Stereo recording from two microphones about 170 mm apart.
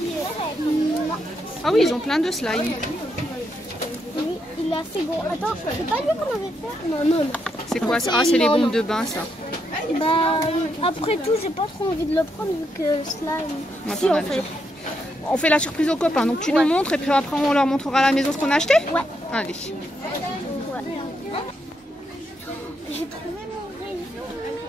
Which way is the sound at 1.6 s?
Centre (ahead or behind).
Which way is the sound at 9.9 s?
35° left (ahead or behind).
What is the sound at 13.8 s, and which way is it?
Speech, 5° left (ahead or behind).